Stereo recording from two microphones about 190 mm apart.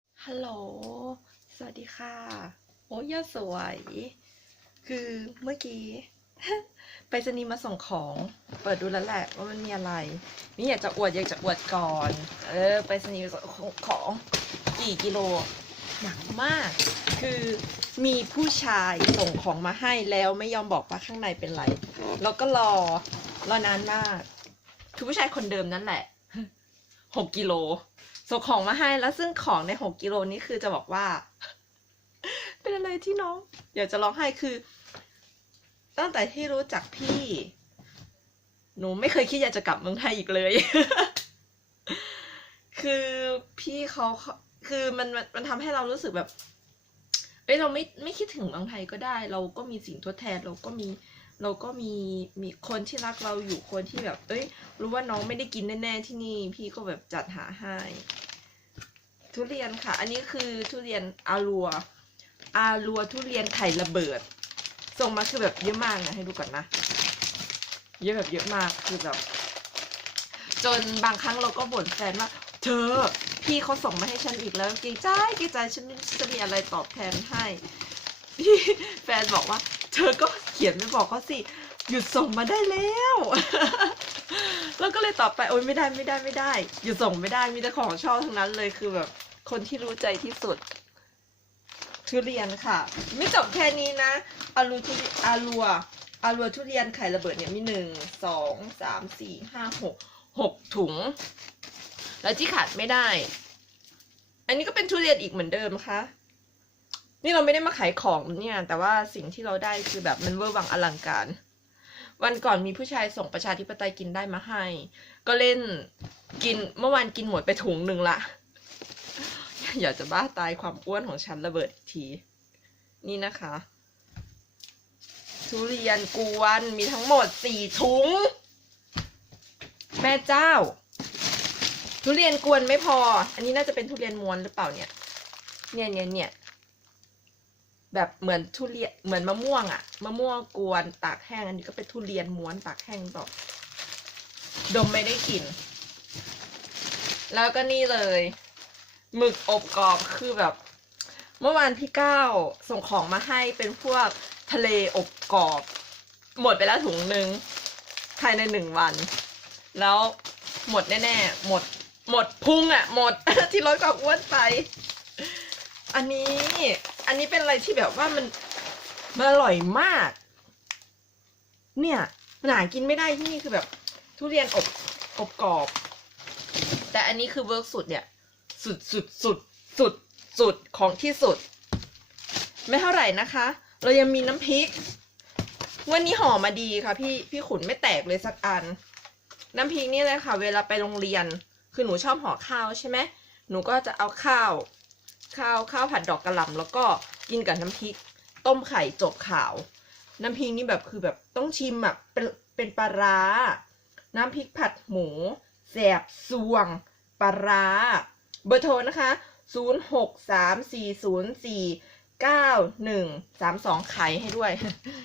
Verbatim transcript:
ฮัลโหลสวัสดีค่ะโอ้ยสวยคือเมื่อกี้ไปรษณีย์มาส่งของเปิดดูแล้วแหละว่ามันมีอะไรนี่อยากจะอวดอยากจะอวดก่อนเออไปรษณีย์ส่งของกี่กิโลหนักมากคือมีผู้ชายส่งของมาให้แล้วไม่ยอมบอกว่าข้างในเป็นไรแล้วก็รอรอนานมากคือผู้ชายคนเดิมนั่นแหละหกกิโลส่งของมาให้แล้วซึ่งของในหกกิโลนี้คือจะบอกว่าเป็นอะไรที่น้องอยากจะร้องไห้คือตั้งแต่ที่รู้จักพี่หนูไม่เคยคิดอยากจะกลับเมืองไทยอีกเลย คือพี่เขาคือมันมันทำให้เรารู้สึกแบบเอ้ยเราไม่ไม่คิดถึงเมืองไทยก็ได้เราก็มีสิ่งทดแทนเราก็มีเราก็มีมีคนที่รักเราอยู่คนที่แบบเอ้ยรู้ว่าน้องไม่ได้กินแน่ๆที่นี่พี่ก็แบบจัดหาให้ทุเรียนค่ะอันนี้คือทุเรียนอารัวอารัวทุเรียนไข่ระเบิดส่งมาคือแบบเยอะมากนะให้ดูก่อนนะเยอะแบบเยอะมากคือแบบจนบางครั้งเราก็บ่นแฟนว่าเธอพี่เขาส่งมาให้ฉันอีกแล้วเกรงใจเกรงใจฉันจะมีอะไรตอบแทนให้พี่แฟนบอกว่าเธอก็เขียนไปบอกเขาสิหยุดส่งมาได้แล้วแล้วก็เลยตอบไปโอ๊ยไม่ได้ไม่ได้ไม่ได้หยุดส่งไม่ได้มีแต่ของชอบทั้งนั้นเลยคือแบบคนที่รู้ใจที่สุดทุเรียนค่ะไม่จบแค่นี้นะอารัวทุอารัวอารัวทุเรียนไข่ระเบิดเนี่ยมีหนึ่งสองสามสี่ห้าหกหกถุงแล้วที่ขาดไม่ได้อันนี้ก็เป็นทุเรียนอีกเหมือนเดิมค่ะนี่เราไม่ได้มาขายของเนี่ยแต่ว่าสิ่งที่เราได้คือแบบมันเวอร์วังอลังการวันก่อนมีผู้ชายส่งประชาธิปไตยกินได้มาให้ก็เล่นกินเมื่อวานกินหมดไปถุงหนึ่งละอยากจะบ้าตายความอ้วนของฉันระเบิดอีกทีนี่นะคะทุเรียนกวนมีทั้งหมดสี่ถุงแม่เจ้าทุเรียนกวนไม่พออันนี้น่าจะเป็นทุเรียนม้วนหรือเปล่าเนี่ยเนี่ยเนี่ยเนี่ยแบบเหมือนทุเรียนเหมือนมะม่วงอะมะม่วงกวนตากแห้งอันนี้ก็เป็นทุเรียนม้วนตากแห้งต่อดมไม่ได้กลิ่นแล้วก็นี่เลยหมึกอบกรอบคือแบบเมื่อวานพี่ก้าวส่งของมาให้เป็นพวกทะเลอบกรอบหมดไปแล้วถุงหนึ่งภายในหนึ่งวันแล้วหมดแน่ๆหมดหมดพุงอะหมด ที่ลดความอ้วนไปอันนี้อันนี้เป็นอะไรที่แบบว่ามันมันอร่อยมากเนี่ยมันหากินไม่ได้ที่นี่คือแบบทุเรียนอบอบกรอบแต่อันนี้คือเวิร์กสุดเนี่ยสุดสุดสุดสุดสุดของที่สุดไม่เท่าไหร่นะคะเรายังมีน้ำพริกวันนี้ห่อมาดีค่ะพี่พี่ขุนไม่แตกเลยสักอันน้ำพริกนี่เลยค่ะเวลาไปโรงเรียนคือหนูชอบห่อข้าวใช่ไหมหนูก็จะเอาข้าวข้าวข้าวผัดดอกกระหล่ำแล้วก็กินกับน้ำพริกต้มไข่จบข่าวน้ำพริกนี่แบบคือแบบต้องชิมอ่ะเป็นเป็นปลาร้าน้ำพริกผัดหมูแสบซวงปลาร้าเบอร์โทรนะคะศูนย์ หก สาม สี่ ศูนย์ สี่ เก้า หนึ่ง สาม สองขายให้ด้วย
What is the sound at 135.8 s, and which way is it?
Speech, 15° right (ahead or behind).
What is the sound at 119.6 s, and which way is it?
Speech, 5° left (ahead or behind).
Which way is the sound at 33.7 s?
Centre (ahead or behind).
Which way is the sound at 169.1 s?
Centre (ahead or behind).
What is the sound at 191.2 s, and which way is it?
Speech, 10° right (ahead or behind).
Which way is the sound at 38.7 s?
5° left (ahead or behind).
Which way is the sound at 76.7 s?
10° left (ahead or behind).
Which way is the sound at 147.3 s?
5° right (ahead or behind).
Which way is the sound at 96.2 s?
10° left (ahead or behind).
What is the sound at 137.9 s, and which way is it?
Speech, 20° right (ahead or behind).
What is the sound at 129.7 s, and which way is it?
Speech, 5° left (ahead or behind).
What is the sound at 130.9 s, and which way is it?
Crushing, 60° left (ahead or behind).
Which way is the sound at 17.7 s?
10° left (ahead or behind).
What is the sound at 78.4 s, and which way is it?
Speech, centre (ahead or behind).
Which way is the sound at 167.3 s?
5° right (ahead or behind).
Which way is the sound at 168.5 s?
Centre (ahead or behind).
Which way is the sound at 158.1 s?
10° right (ahead or behind).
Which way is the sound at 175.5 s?
5° right (ahead or behind).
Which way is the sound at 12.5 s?
5° right (ahead or behind).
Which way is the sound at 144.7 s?
10° left (ahead or behind).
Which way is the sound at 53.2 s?
20° left (ahead or behind).